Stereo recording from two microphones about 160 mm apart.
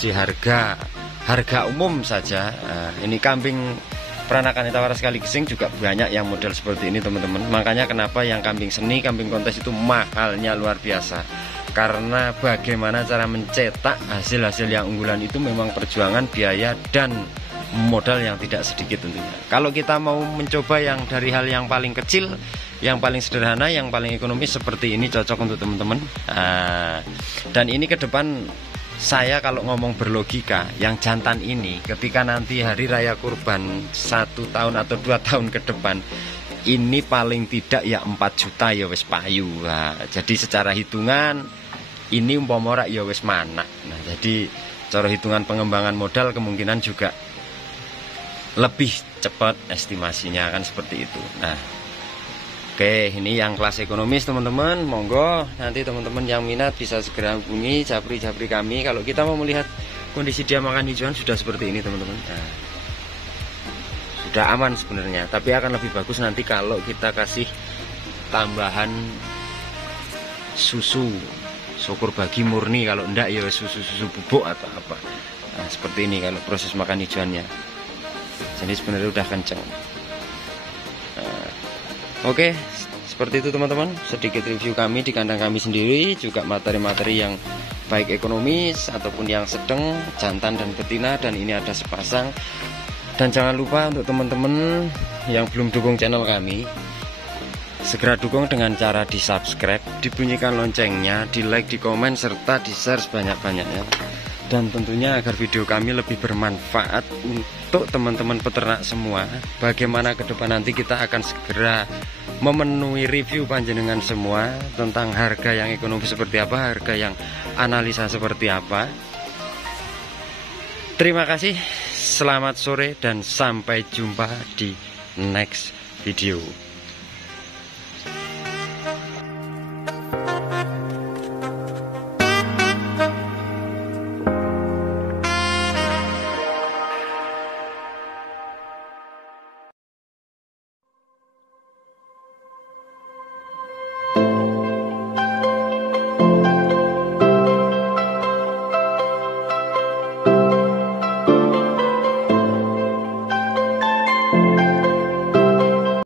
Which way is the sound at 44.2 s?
10° left (ahead or behind).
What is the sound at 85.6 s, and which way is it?
Speech, 40° left (ahead or behind).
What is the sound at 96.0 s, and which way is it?
Speech, 40° left (ahead or behind).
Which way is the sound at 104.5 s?
35° left (ahead or behind).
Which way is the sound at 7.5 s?
5° left (ahead or behind).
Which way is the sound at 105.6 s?
15° left (ahead or behind).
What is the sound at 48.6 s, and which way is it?
A man's voice, 5° left (ahead or behind).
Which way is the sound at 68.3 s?
Centre (ahead or behind).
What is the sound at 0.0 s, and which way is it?
Speech, 25° left (ahead or behind).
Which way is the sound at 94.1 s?
Centre (ahead or behind).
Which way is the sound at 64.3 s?
15° right (ahead or behind).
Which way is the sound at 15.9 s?
20° left (ahead or behind).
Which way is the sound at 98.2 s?
Centre (ahead or behind).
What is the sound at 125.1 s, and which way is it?
Speech, 5° left (ahead or behind).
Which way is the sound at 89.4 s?
Centre (ahead or behind).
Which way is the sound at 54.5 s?
15° left (ahead or behind).